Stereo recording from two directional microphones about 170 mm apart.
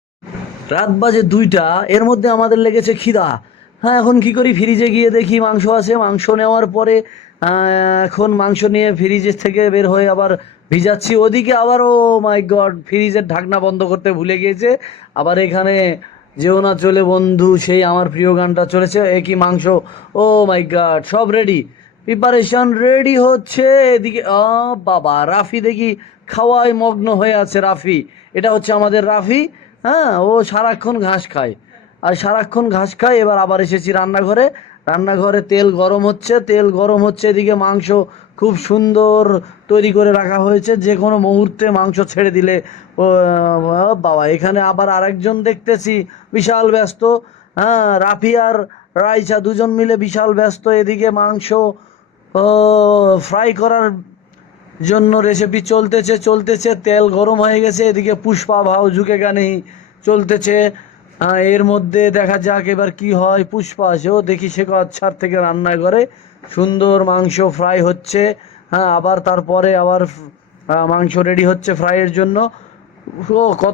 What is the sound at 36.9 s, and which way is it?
Speech, 35° left (ahead or behind).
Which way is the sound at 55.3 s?
40° left (ahead or behind).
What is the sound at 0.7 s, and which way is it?
Speech, 35° left (ahead or behind).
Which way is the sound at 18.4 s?
35° left (ahead or behind).